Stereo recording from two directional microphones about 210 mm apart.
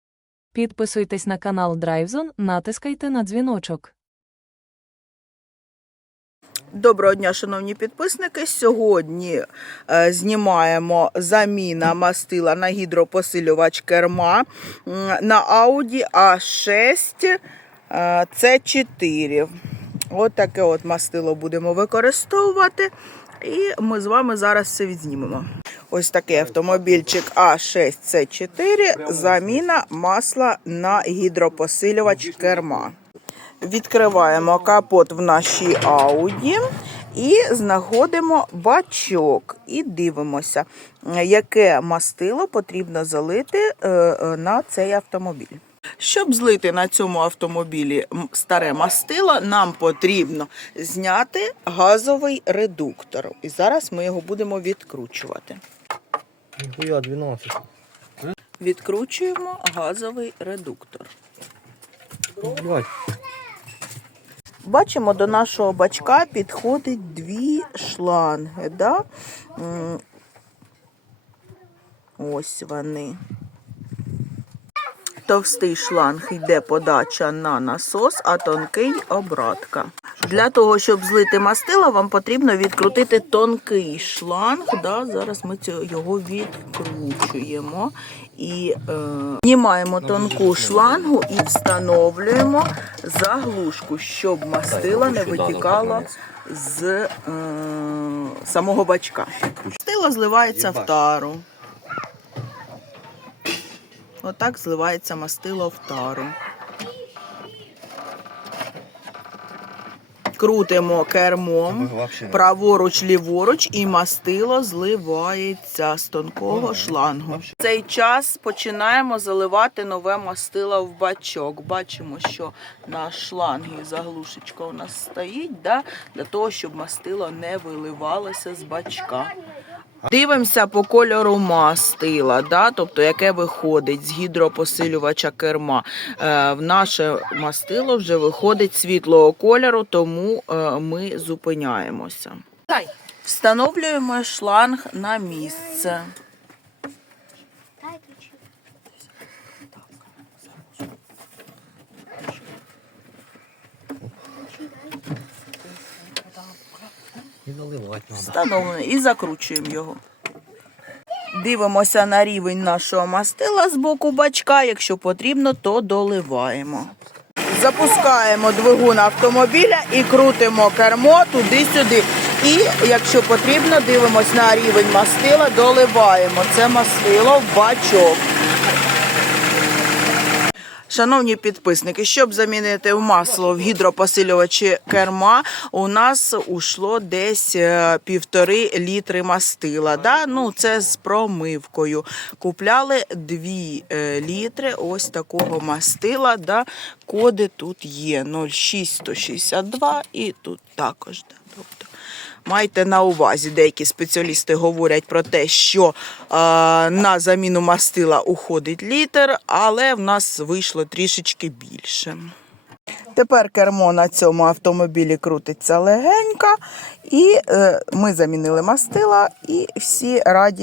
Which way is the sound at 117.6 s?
5° right (ahead or behind).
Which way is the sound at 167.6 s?
10° left (ahead or behind).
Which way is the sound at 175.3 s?
5° left (ahead or behind).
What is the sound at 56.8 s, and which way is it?
Speech, 45° right (ahead or behind).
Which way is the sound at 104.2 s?
15° left (ahead or behind).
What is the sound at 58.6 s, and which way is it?
Speech, centre (ahead or behind).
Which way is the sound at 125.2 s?
Centre (ahead or behind).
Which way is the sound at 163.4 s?
5° left (ahead or behind).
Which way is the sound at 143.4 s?
Centre (ahead or behind).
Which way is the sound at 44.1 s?
10° left (ahead or behind).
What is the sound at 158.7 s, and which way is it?
Speech, 10° left (ahead or behind).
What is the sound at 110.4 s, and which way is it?
Speech, 15° left (ahead or behind).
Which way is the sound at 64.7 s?
10° left (ahead or behind).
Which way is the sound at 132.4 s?
5° left (ahead or behind).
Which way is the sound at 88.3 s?
10° left (ahead or behind).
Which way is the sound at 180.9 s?
Centre (ahead or behind).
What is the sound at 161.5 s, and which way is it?
Speech, 10° right (ahead or behind).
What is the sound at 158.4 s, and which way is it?
Speech, 20° left (ahead or behind).